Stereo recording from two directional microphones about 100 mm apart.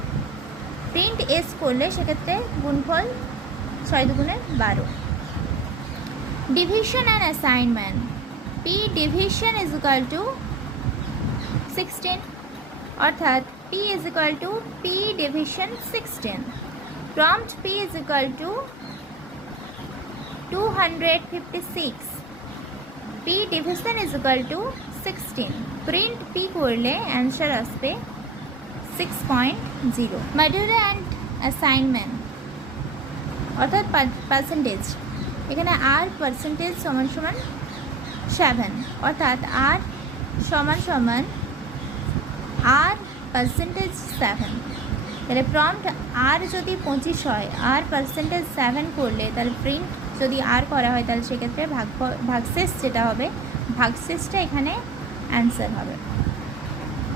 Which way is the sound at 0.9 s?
30° right (ahead or behind).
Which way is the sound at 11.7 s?
30° right (ahead or behind).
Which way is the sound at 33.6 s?
35° right (ahead or behind).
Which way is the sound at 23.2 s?
25° right (ahead or behind).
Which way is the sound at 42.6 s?
30° right (ahead or behind).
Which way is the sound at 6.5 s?
35° right (ahead or behind).